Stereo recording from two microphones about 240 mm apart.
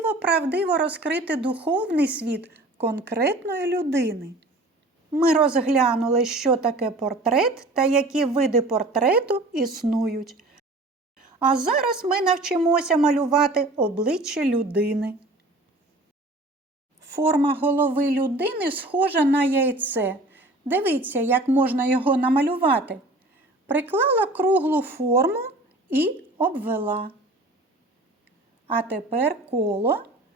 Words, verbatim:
правдиво розкрити духовний світ конкретної людини. Ми розглянули, що таке портрет та які види портрету існують. А зараз ми навчимося малювати обличчя людини. Форма голови людини схожа на яйце. Дивіться, як можна його намалювати. Приклала круглу форму і обвела. А тепер коло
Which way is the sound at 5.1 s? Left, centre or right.
Centre.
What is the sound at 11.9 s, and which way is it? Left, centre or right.
A woman's voice, centre.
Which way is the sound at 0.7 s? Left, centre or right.
Centre.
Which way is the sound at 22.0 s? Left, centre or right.
Right.